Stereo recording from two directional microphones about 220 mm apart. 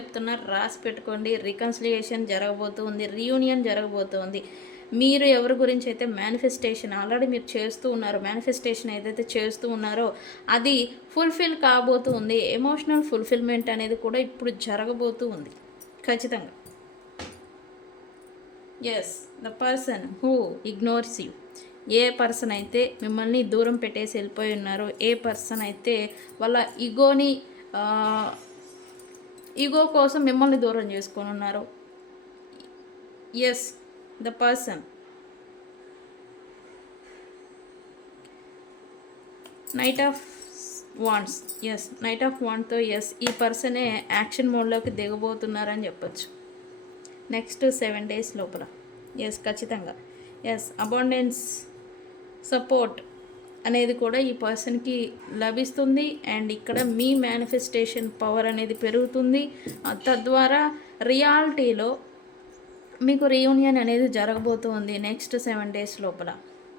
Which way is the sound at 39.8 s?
45° left (ahead or behind).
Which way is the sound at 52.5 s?
40° left (ahead or behind).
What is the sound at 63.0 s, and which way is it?
A woman's voice, 45° left (ahead or behind).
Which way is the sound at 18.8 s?
50° left (ahead or behind).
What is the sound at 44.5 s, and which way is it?
A woman's voice, 45° left (ahead or behind).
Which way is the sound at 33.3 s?
45° left (ahead or behind).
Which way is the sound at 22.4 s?
50° left (ahead or behind).